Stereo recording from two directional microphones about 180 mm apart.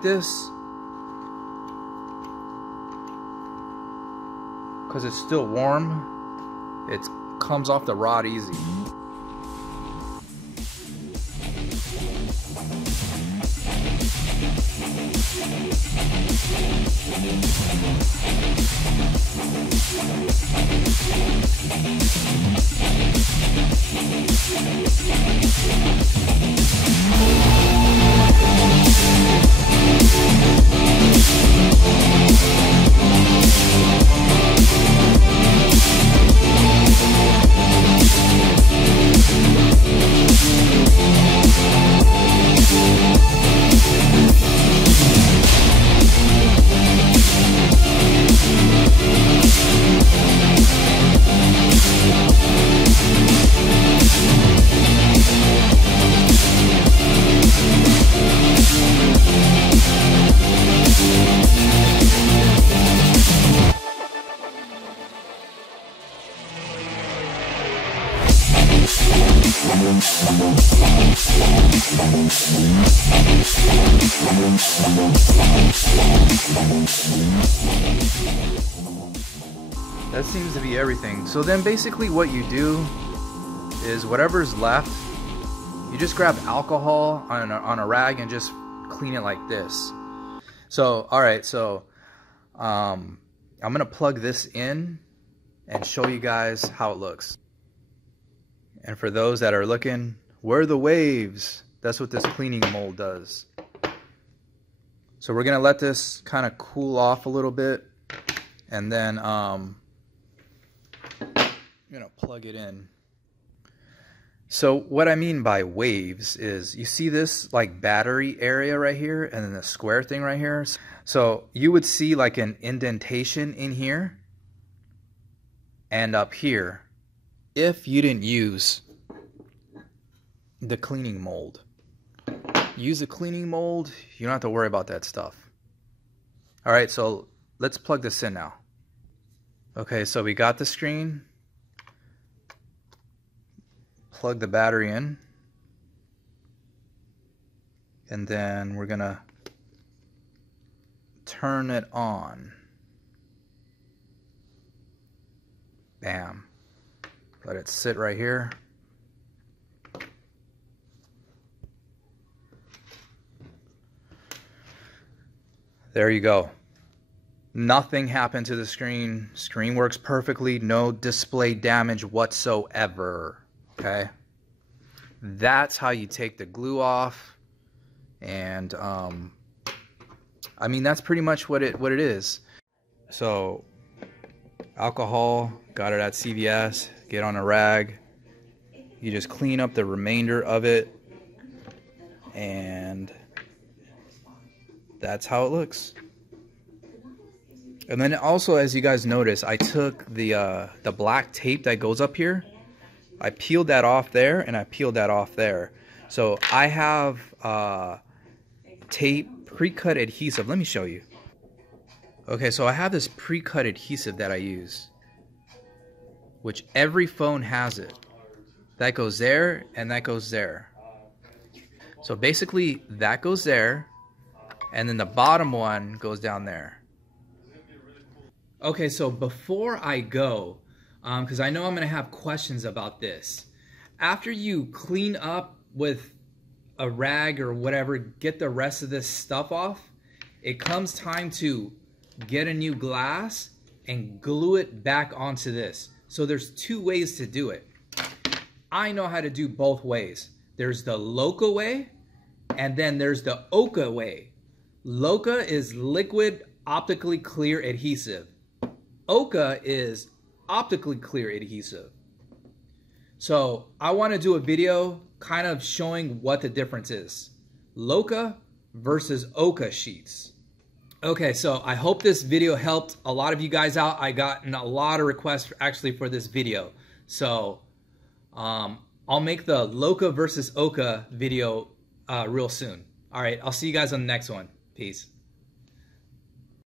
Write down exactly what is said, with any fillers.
this because it's still warm. It comes off the rod easy. That seems to be everything. So then basically what you do is whatever's left, you just grab alcohol on a, on a rag and just clean it like this. So, alright, so um, I'm going to plug this in and show you guys how it looks. And for those that are looking, where are the waves? That's what this cleaning mold does. So we're going to let this kind of cool off a little bit. And then um, I'm going to plug it in. So what I mean by waves is, you see this like battery area right here and then the square thing right here. So you would see like an indentation in here and up here if you didn't use the cleaning mold. Use a cleaning mold, you don't have to worry about that stuff. Alright, so let's plug this in now. Okay, so we got the screen. Plug the battery in. And then we're gonna turn it on. Bam. Let it sit right here. There you go. Nothing happened to the screen. Screen works perfectly. No display damage whatsoever. Okay. That's how you take the glue off. And um, I mean, that's pretty much what it what it is. So alcohol, got it at C V S. Get on a rag. You just clean up the remainder of it. And that's how it looks. And then also, as you guys notice, I took the uh, the black tape that goes up here. I peeled that off there, and I peeled that off there. So I have uh, tape, pre-cut adhesive. Let me show you. Okay, so I have this pre-cut adhesive that I use, which every phone has it. That goes there, and that goes there. So basically, that goes there. And then the bottom one goes down there. Okay, so before I go, um, because I know I'm going to have questions about this. After you clean up with a rag or whatever, get the rest of this stuff off, it comes time to get a new glass and glue it back onto this. So there's two ways to do it. I know how to do both ways. There's the Loka way, and then there's the Oka way. Loka is liquid optically clear adhesive. Oka is optically clear adhesive. So I want to do a video kind of showing what the difference is. Loka versus Oka sheets. Okay, so I hope this video helped a lot of you guys out. I got a lot of requests for, actually for this video. So um, I'll make the Loka versus Oka video uh, real soon. All right, I'll see you guys on the next one. Peace.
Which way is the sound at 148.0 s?
5° right (ahead or behind).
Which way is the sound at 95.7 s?
10° right (ahead or behind).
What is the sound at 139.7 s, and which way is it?
Speech, 5° right (ahead or behind).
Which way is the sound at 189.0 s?
5° right (ahead or behind).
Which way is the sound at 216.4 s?
Centre (ahead or behind).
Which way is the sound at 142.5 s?
Centre (ahead or behind).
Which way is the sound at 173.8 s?
20° right (ahead or behind).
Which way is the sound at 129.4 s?
15° right (ahead or behind).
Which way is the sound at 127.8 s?
40° right (ahead or behind).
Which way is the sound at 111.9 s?
50° right (ahead or behind).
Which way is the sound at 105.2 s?
15° right (ahead or behind).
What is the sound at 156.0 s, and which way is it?
Speech, 5° right (ahead or behind).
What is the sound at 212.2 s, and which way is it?
Speech, centre (ahead or behind).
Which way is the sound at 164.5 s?
5° right (ahead or behind).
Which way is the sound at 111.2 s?
15° right (ahead or behind).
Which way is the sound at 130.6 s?
30° right (ahead or behind).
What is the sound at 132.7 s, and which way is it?
Speech, 40° right (ahead or behind).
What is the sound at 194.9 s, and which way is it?
Speech, 5° right (ahead or behind).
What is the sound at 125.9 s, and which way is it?
Speech, 10° right (ahead or behind).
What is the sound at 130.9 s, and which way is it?
Speech, 20° right (ahead or behind).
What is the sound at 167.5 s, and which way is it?
Speech, 5° right (ahead or behind).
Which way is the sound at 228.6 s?
5° right (ahead or behind).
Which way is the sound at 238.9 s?
5° right (ahead or behind).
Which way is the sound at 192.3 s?
5° right (ahead or behind).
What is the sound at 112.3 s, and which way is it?
Speech, 30° right (ahead or behind).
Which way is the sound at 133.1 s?
20° right (ahead or behind).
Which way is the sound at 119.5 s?
10° right (ahead or behind).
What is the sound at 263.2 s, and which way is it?
A man's voice, 5° right (ahead or behind).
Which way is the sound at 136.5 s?
10° right (ahead or behind).